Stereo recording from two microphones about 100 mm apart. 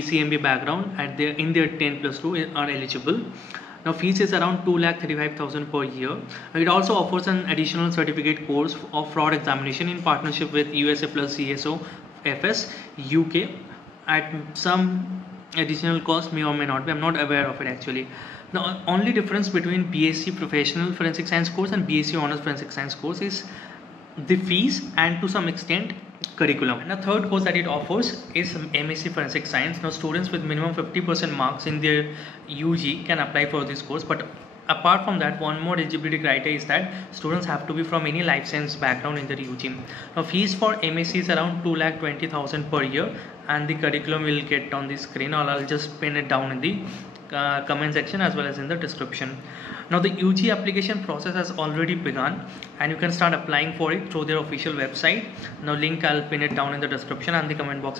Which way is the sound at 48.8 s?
20° right (ahead or behind).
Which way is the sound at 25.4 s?
15° right (ahead or behind).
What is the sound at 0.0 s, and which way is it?
A man's voice, 10° right (ahead or behind).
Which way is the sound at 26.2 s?
25° right (ahead or behind).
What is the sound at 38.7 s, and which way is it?
A man's voice, 5° right (ahead or behind).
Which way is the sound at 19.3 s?
15° right (ahead or behind).